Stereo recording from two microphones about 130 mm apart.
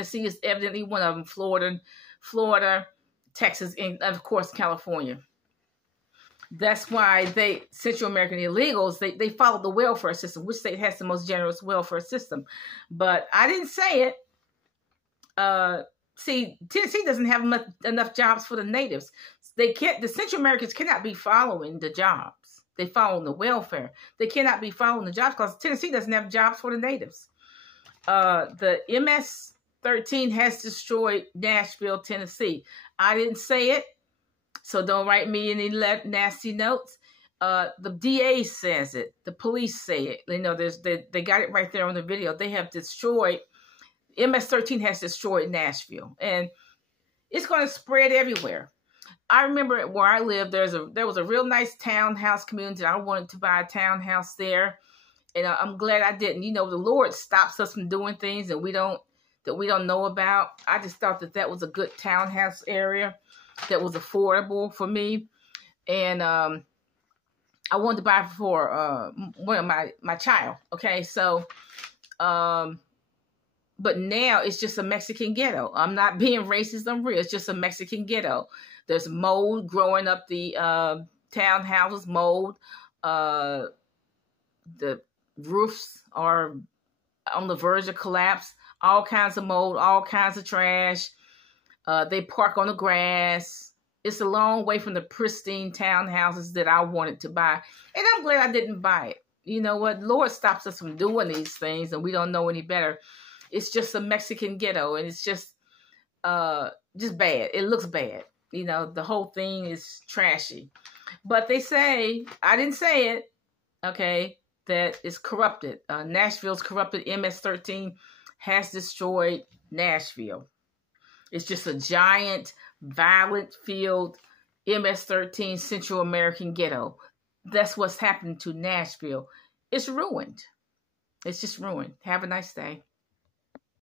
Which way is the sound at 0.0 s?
50° right (ahead or behind).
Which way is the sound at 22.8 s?
45° right (ahead or behind).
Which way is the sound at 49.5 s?
45° right (ahead or behind).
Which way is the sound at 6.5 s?
45° right (ahead or behind).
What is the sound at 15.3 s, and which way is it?
A woman's voice, 40° right (ahead or behind).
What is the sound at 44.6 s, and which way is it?
Speech, 45° right (ahead or behind).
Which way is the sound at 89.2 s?
45° right (ahead or behind).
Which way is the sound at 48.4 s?
45° right (ahead or behind).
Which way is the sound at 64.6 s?
45° right (ahead or behind).